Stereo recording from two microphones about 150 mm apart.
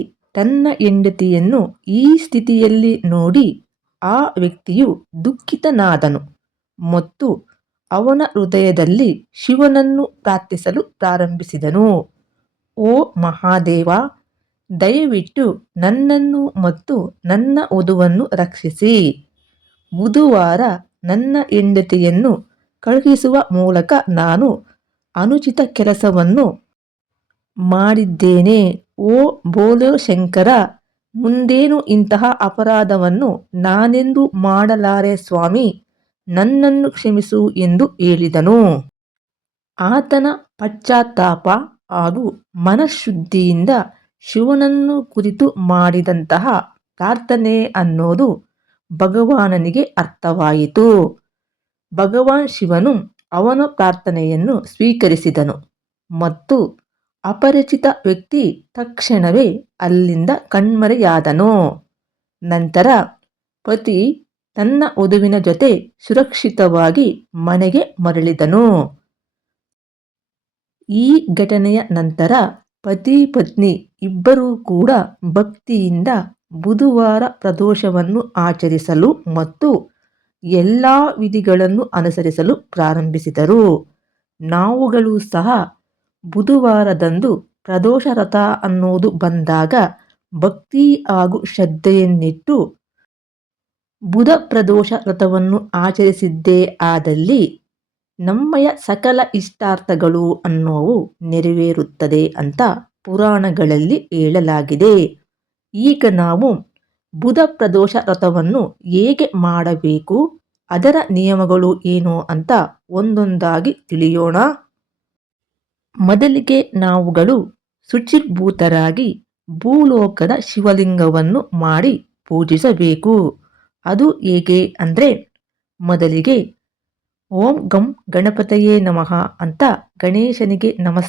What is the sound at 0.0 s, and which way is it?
A woman's voice, 30° right (ahead or behind).